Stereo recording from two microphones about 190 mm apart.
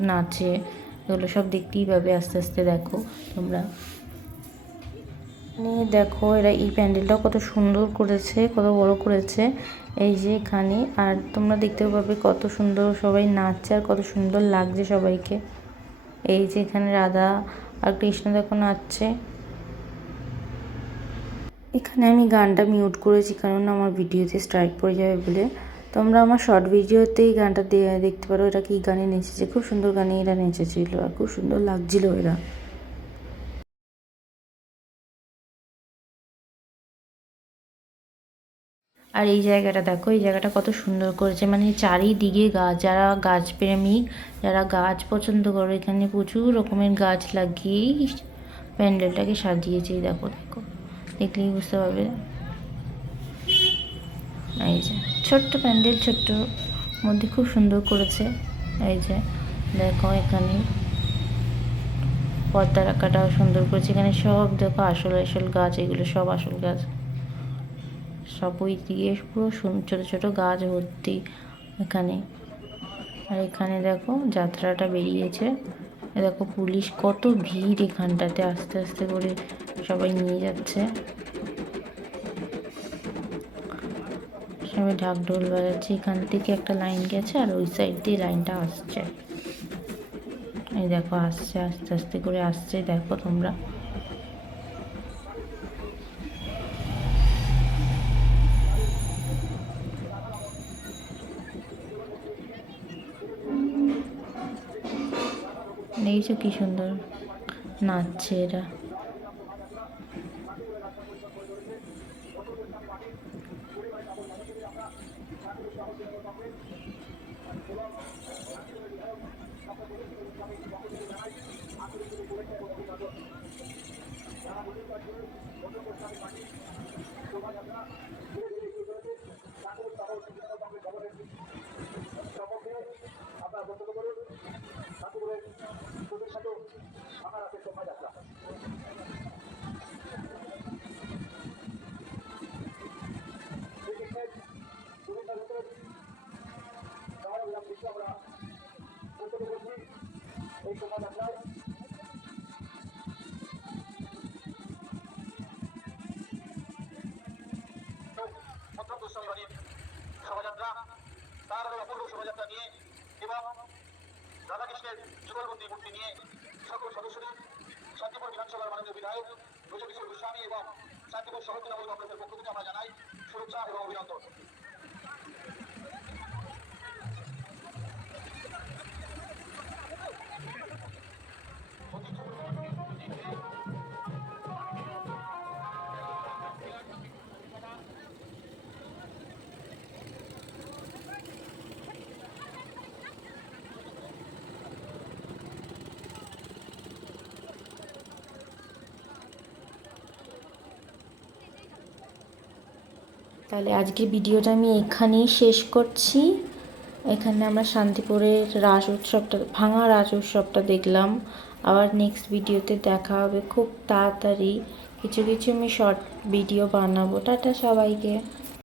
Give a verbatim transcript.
নাচে, এগুলো সব দেখতেই পাবে আস্তে আস্তে। দেখো তোমরা মানে দেখো এরা এই প্যান্ডেলটাও কত সুন্দর করেছে, কত বড় করেছে এই যে এখানে। আর তোমরা দেখতেও পাবে কত সুন্দর সবাই নাচছে আর কত সুন্দর লাগছে সবাইকে। এই যে এখানে রাধা আর কৃষ্ণ দেখো নাচছে। এখানে আমি গানটা মিউট করেছি কারণ আমার ভিডিওতে স্ট্রাইক পড়ে যাবে বলে। তোমরা আমার শর্ট ভিডিওতেই গানটা দেখতে পারো এরা কি গানে নেচেছে, খুব সুন্দর গানে এরা নেচেছিল আর খুব সুন্দর লাগছিল এরা। আর এই জায়গাটা দেখো, এই জায়গাটা কত সুন্দর করেছে, মানে চারিদিকে গাছ, যারা গাছ প্রেমিক, যারা গাছ পছন্দ করে এখানে প্রচুর রকমের গাছ লাগিয়েই প্যান্ডেলটাকে সাজিয়েছে। দেখো দেখো দেখলেই বুঝতে পারবে। এই যে ছোট্ট প্যান্ডেল, ছোট্ট মধ্যে খুব সুন্দর করেছে। এই যে দেখো এখানে পর্দা রাখাটাও সুন্দর করেছে। এখানে সব দেখো আসল আসল গাছ, এগুলো সব আসল গাছ, সব ওই দিয়ে পুরো ছোটো ছোটো গাছ ভর্তি এখানে। আর এখানে দেখো যাত্রাটা বেরিয়েছে, দেখো পুলিশ কত ভিড় এখানটাতে, আস্তে আস্তে করে সবাই নিয়ে যাচ্ছে, সবাই ঢাক ঢোল বাজাচ্ছে। এখান থেকে একটা লাইন গেছে আর ওই সাইড দিয়ে লাইনটা আসছে। এই দেখো আসছে, আস্তে আস্তে করে আসছে দেখো তোমরা। দেখছো কি সুন্দর নাচছে এরা। শোভাযাত্রা তার অপূর্ব শোভাযাত্রা নিয়ে এবং রাধাকৃষ্ণের যুগলবন্দী মূর্তি নিয়ে সকল সদস্যদের শান্তিপুর বিধানসভার মাননীয় বিধায়ক ব্রজকিশোর গোস্বামী এবং শান্তিপুর শহর তৃণমূল কংগ্রেসের পক্ষ থেকে আমরা জানাই শুভেচ্ছা এবং অভিনন্দন। তাহলে আজকে ভিডিওটা আমি এখানেই শেষ করছি। এখানে আমরা শান্তিপুরের রাস উৎসবটা, ভাঙা রাস উৎসবটা দেখলাম। আবার নেক্সট ভিডিওতে দেখা হবে খুব তাড়াতাড়ি। কিছু কিছু আমি শর্ট ভিডিও বানাবো। টাটা সবাইকে।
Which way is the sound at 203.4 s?
15° right (ahead or behind).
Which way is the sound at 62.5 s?
5° right (ahead or behind).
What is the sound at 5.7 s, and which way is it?
A woman's voice, 15° right (ahead or behind).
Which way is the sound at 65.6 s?
5° right (ahead or behind).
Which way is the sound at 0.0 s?
15° right (ahead or behind).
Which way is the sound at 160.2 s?
5° right (ahead or behind).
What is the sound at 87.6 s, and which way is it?
A woman's voice, 5° right (ahead or behind).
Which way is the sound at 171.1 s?
30° right (ahead or behind).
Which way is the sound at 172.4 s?
30° right (ahead or behind).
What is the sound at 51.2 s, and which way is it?
A woman's voice, 5° right (ahead or behind).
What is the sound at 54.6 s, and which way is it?
A woman's voice, 5° right (ahead or behind).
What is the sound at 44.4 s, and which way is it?
A woman's voice, 10° right (ahead or behind).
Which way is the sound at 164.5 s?
Centre (ahead or behind).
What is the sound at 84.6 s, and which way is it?
A woman's voice, 5° right (ahead or behind).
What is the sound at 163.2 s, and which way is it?
Vehicle, centre (ahead or behind).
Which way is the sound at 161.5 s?
5° right (ahead or behind).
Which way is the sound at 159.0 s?
10° right (ahead or behind).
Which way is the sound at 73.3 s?
5° right (ahead or behind).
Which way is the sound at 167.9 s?
30° right (ahead or behind).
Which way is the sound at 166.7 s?
30° right (ahead or behind).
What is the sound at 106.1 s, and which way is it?
A woman's voice, 5° right (ahead or behind).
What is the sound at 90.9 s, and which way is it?
Speech, 5° right (ahead or behind).